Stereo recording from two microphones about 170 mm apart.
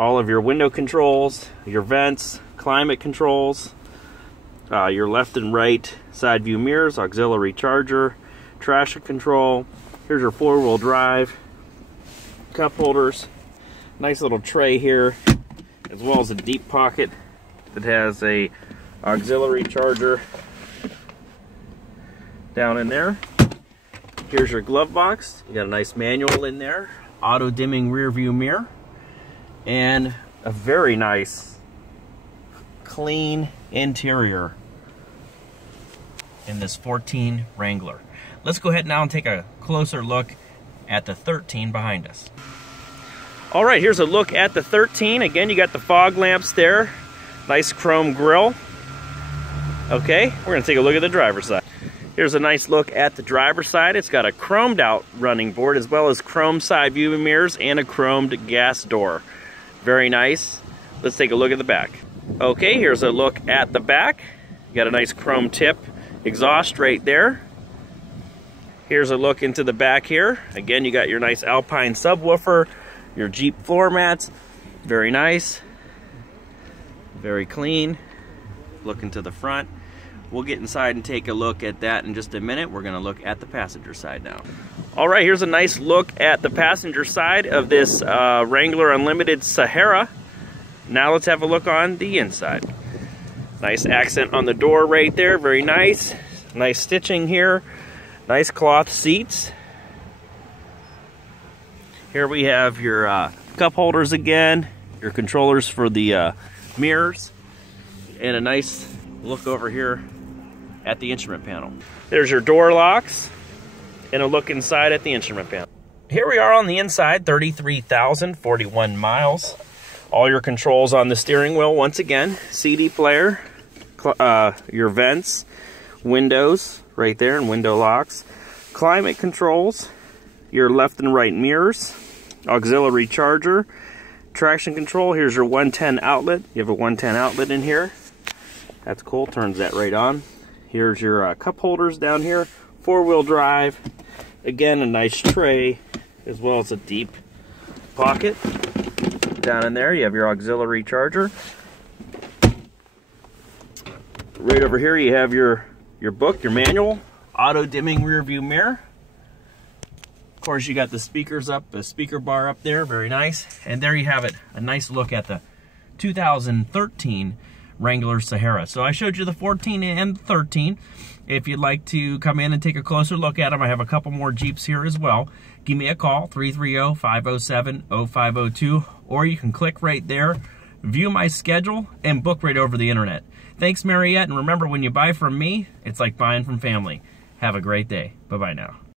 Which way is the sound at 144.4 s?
50° left (ahead or behind).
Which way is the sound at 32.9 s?
25° left (ahead or behind).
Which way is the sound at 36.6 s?
5° right (ahead or behind).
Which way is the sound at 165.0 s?
20° right (ahead or behind).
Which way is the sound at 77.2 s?
5° right (ahead or behind).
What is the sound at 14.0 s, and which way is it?
Speech, 45° left (ahead or behind).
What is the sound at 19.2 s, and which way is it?
Speech, 25° right (ahead or behind).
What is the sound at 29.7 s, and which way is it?
Speech, 25° left (ahead or behind).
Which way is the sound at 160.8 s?
15° right (ahead or behind).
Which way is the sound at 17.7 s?
10° left (ahead or behind).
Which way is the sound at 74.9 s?
10° right (ahead or behind).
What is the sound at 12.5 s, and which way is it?
Speech, 25° left (ahead or behind).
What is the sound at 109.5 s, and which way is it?
Speech, 5° left (ahead or behind).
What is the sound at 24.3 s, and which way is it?
Speech, 10° left (ahead or behind).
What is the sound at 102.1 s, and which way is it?
Speech, 5° right (ahead or behind).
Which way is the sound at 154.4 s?
20° left (ahead or behind).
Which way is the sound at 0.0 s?
5° left (ahead or behind).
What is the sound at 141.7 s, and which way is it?
Speech, 25° left (ahead or behind).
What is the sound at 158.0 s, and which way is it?
Speech, 30° left (ahead or behind).